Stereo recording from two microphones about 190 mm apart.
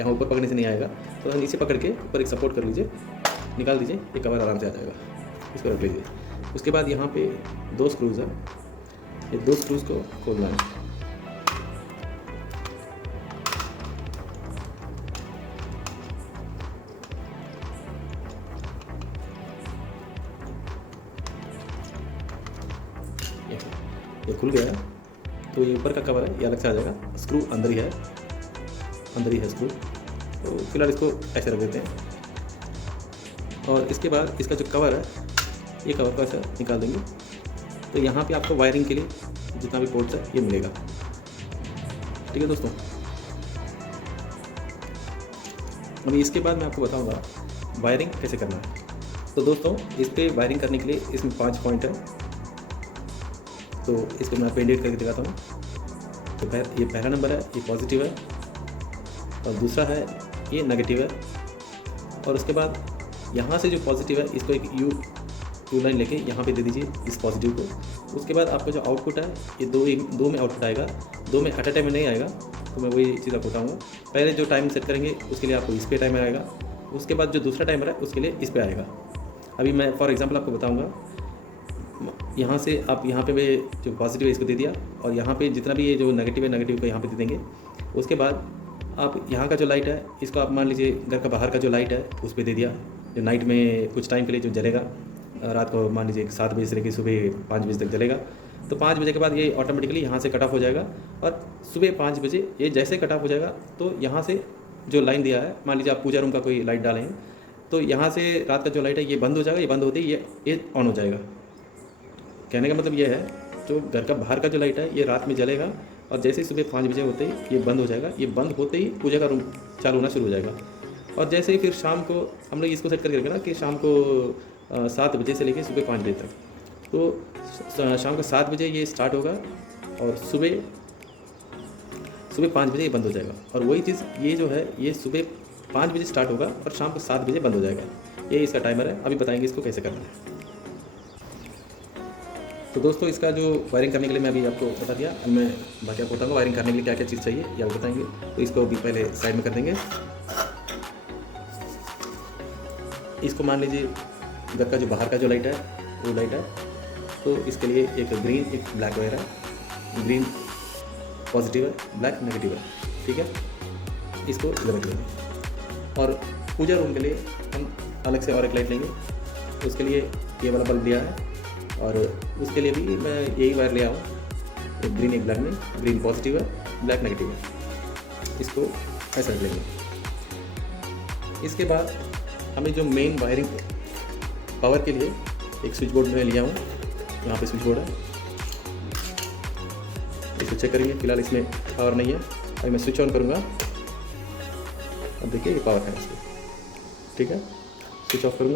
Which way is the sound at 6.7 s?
55° left (ahead or behind).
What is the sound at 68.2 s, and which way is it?
Speech, 50° left (ahead or behind).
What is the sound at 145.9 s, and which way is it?
A man's voice, 55° left (ahead or behind).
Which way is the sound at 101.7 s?
45° left (ahead or behind).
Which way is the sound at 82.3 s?
50° left (ahead or behind).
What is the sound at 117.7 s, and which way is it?
A man's voice, 45° left (ahead or behind).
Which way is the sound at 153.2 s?
50° left (ahead or behind).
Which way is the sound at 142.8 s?
50° left (ahead or behind).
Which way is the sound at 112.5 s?
50° left (ahead or behind).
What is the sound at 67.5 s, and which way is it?
Speech, centre (ahead or behind).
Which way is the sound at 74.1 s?
45° left (ahead or behind).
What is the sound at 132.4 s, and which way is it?
A man's voice, 45° left (ahead or behind).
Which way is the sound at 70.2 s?
45° left (ahead or behind).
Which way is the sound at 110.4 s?
45° left (ahead or behind).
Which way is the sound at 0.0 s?
45° left (ahead or behind).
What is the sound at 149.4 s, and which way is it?
A man's voice, 50° left (ahead or behind).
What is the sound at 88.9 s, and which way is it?
A man's voice, 45° left (ahead or behind).